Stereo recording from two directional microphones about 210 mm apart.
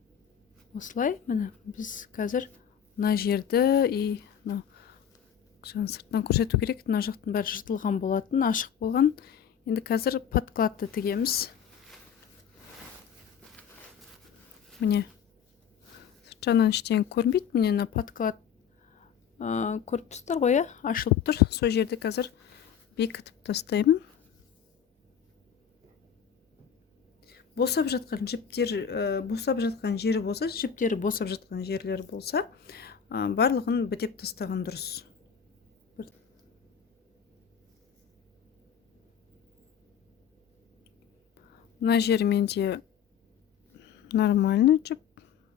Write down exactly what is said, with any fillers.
осылай міне біз қазір мына жерді и мына сыртынан көрсету керек. Мына жақтың бәрі жыртылған болатын, ашық болған. Енді қазір подкладты тігеміз. Міне сырт жағынан ештеңе көрінбейді. Міне мына подклад көріп тұрсыздар ғой, ашылып тұр. Сол жерде қазір бекітіп тастаймын. Босап жатқан жіптер, босап жатқан жері болса, жіптері босап жатқан жерлер болса, барлығын бітеп тастаған дұрыс. Мына жермен де нормально жіп.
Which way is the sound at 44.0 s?
55° left (ahead or behind).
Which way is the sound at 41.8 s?
50° left (ahead or behind).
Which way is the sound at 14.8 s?
50° left (ahead or behind).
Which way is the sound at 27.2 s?
50° left (ahead or behind).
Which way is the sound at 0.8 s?
40° left (ahead or behind).